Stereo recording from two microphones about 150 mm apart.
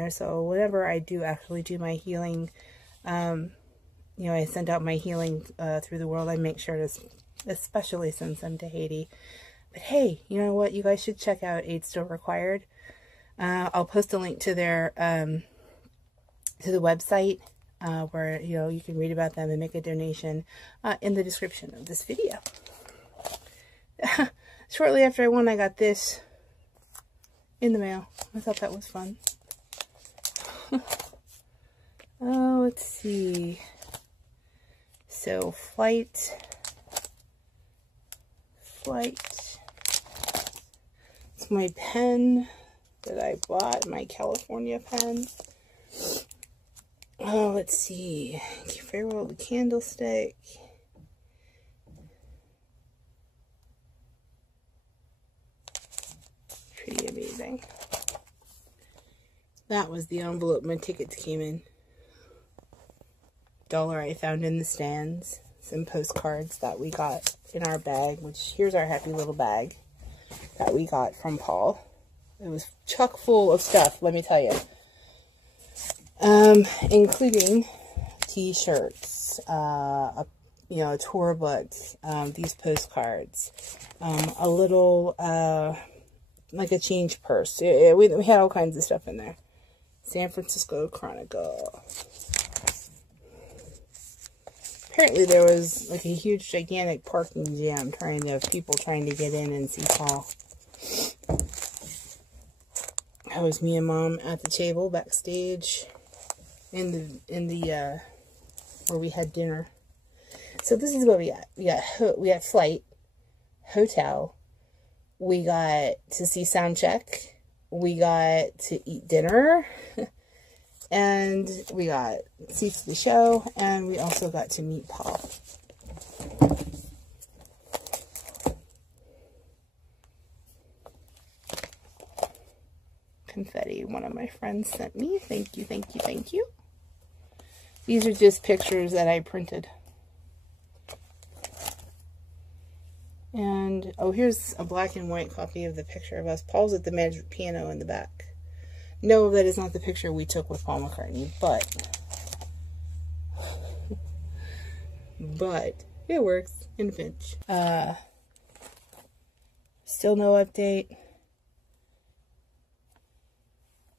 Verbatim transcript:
So whenever I do actually do my healing, um, you know, I send out my healing uh, through the world, I make sure to especially send some to Haiti. But hey, you know what? You guys should check out Aid Still Required. Uh, I'll post a link to their, um, to the website uh, where, you know, you can read about them and make a donation uh, in the description of this video. Shortly after I won, I got this in the mail. I thought that was fun. Oh, let's see. So, flight. Flight. It's my pen that I bought, my California pen. Oh, let's see. Farewell the Candlestick. Pretty amazing. That was the envelope my tickets came in. Dollar I found in the stands. Some postcards that we got in our bag, which here's our happy little bag that we got from Paul. It was chock full of stuff, let me tell you. Um, including t-shirts, uh, a, you know, a tour book, um, these postcards, um, a little, uh, like a change purse. It, it, we, we had all kinds of stuff in there. San Francisco Chronicle. Apparently there was like a huge, gigantic parking jam trying to have people trying to get in and see Paul. That was me and Mom at the table backstage in the in the uh, where we had dinner. So this is what we got. We got ho we got flight, hotel. We got to see sound check. We got to eat dinner. And we got seats to the show, and we also got to meet Paul. Confetti, one of my friends sent me. Thank you, thank you, thank you. These are just pictures that I printed. And, oh, here's a black and white copy of the picture of us. Paul's at the magic piano in the back. No, that is not the picture we took with Paul McCartney, but, but, it works in a pinch. Uh, still no update.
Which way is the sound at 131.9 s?
45° left (ahead or behind).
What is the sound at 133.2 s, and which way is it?
Speech, centre (ahead or behind).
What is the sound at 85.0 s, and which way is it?
Speech, 35° left (ahead or behind).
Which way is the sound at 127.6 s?
30° left (ahead or behind).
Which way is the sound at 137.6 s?
5° left (ahead or behind).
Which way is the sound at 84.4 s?
45° left (ahead or behind).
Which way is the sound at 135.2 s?
10° left (ahead or behind).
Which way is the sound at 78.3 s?
30° left (ahead or behind).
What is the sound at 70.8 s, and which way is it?
Speech, 20° left (ahead or behind).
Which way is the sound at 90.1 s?
25° left (ahead or behind).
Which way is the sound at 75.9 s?
Centre (ahead or behind).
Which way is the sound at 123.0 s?
25° left (ahead or behind).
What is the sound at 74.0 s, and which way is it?
Speech, 40° left (ahead or behind).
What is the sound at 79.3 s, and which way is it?
Speech, 20° left (ahead or behind).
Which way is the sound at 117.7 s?
10° left (ahead or behind).